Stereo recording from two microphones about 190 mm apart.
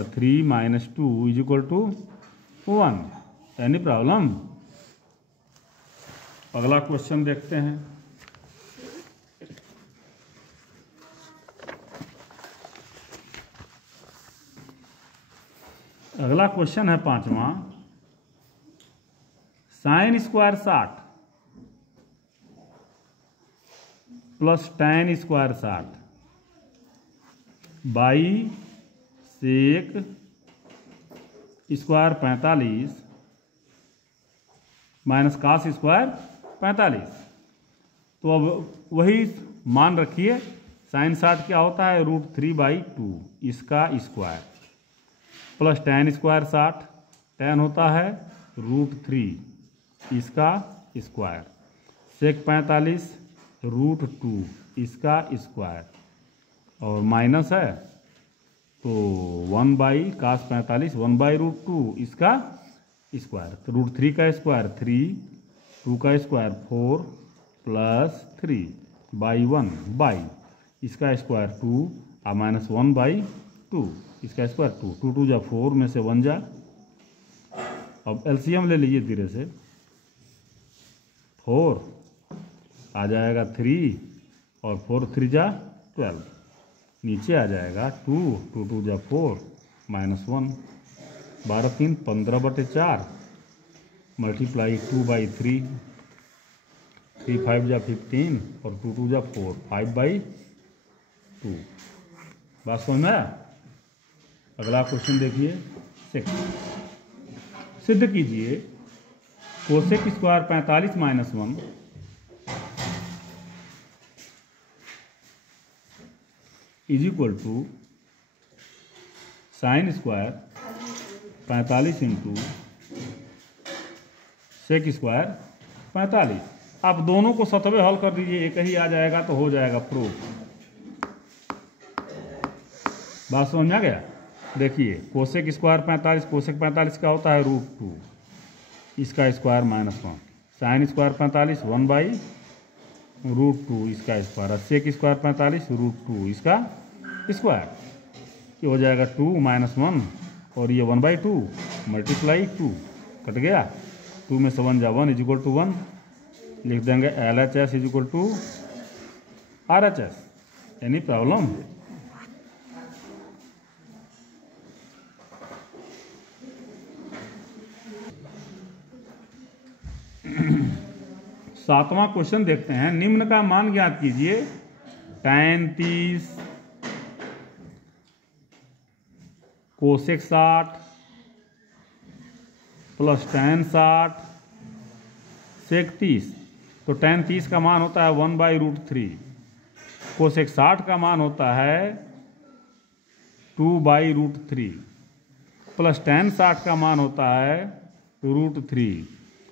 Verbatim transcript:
Three minus two is equal to one. Any problem? अगला question देखते हैं। अगला क्वेश्चन है पांचवा, साइन स्क्वायर साठ प्लस टेन स्क्वायर साठ बाई सेक स्क्वायर पैंतालीस माइनस कास स्क्वायर पैंतालीस। तो अब वही मान रखिए, साइन साठ क्या होता है, रूट थ्री बाई टू इसका स्क्वायर प्लस टेन स्क्वायर साठ, टेन होता है रूट थ्री इसका स्क्वायर, सेक पैंतालीस रूट टू इसका स्क्वायर और माइनस है तो वन बाई कास पैंतालीस वन बाई रूट टू इसका स्क्वायर। तो रूट थ्री का स्क्वायर थ्री, टू का square four plus three by one by इसका स्क्वायर टू और माइनस वन बाई टू इसका स्क्वायर टू, टू टू जा फोर में से वन जा। अब एलसीएम ले लीजिए धीरे से, फोर आ जाएगा थ्री और फोर थ्री जा ट्वेल्व, नीचे आ जाएगा टू, टू टू जा फोर माइनस वन, बारह तीन पंद्रह बटे चार multiply two by three, three five जा फिफ्टीन और टू टू जा फोर, फाइव बाई टू। बात समझ में आया? अगला क्वेश्चन देखिए सिक्स, सिद्ध कीजिए कोसेक स्क्वायर पैंतालीस minus one is equal to sine square पैंतालीस इंटू सेक स्क्वायर पैंतालीस। आप दोनों को सतवे हल कर दीजिए, एक ही आ जाएगा तो हो जाएगा प्रूफ। बात समझ में आ गया? देखिए कोसेक स्क्वायर पैंतालीस, कोसेक पैंतालीस क्या होता है रूट टू इसका square minus one, sine square पैंतालीस वन बाई रूट टू इसका स्क्वायर, सेक स्क्वायर पैंतालीस रूट टू इसका स्क्वायर, ये हो जाएगा टू माइनस वन और ये one by two multiply two, cut गया, टू में से वन जा one is equal to one, लिख देंगे L H S is equal to R H S. Any problem? सातवां क्वेश्चन देखते हैं, निम्न का मान ज्ञात कीजिए, टैन तीस, कोसेक साठ प्लस टैन साठ सेक तीस। तो टैन तीस का मान होता है one by root three, cosec साठ का मान होता है two by root three, plus tan साठ का मान होता है रूट थ्री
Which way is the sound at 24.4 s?
55° left (ahead or behind).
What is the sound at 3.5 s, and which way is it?
Speech, 55° left (ahead or behind).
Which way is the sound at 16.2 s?
55° left (ahead or behind).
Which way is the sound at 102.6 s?
55° left (ahead or behind).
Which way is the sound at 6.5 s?
50° left (ahead or behind).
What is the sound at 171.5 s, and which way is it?
Speech, 55° left (ahead or behind).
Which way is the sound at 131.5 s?
Centre (ahead or behind).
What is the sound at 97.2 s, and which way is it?
A man's voice, 55° left (ahead or behind).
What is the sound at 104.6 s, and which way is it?
A man's voice, 50° left (ahead or behind).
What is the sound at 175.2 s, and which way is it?
Speech, 55° left (ahead or behind).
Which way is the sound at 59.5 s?
50° left (ahead or behind).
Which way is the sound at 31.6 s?
55° left (ahead or behind).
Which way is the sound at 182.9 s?
55° left (ahead or behind).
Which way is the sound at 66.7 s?
55° left (ahead or behind).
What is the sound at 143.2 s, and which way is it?
Speech, 55° left (ahead or behind).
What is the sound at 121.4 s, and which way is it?
A man's voice, 50° left (ahead or behind).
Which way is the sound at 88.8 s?
50° left (ahead or behind).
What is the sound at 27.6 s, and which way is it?
Speech, 55° left (ahead or behind).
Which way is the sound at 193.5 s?
55° left (ahead or behind).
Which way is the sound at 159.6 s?
55° left (ahead or behind).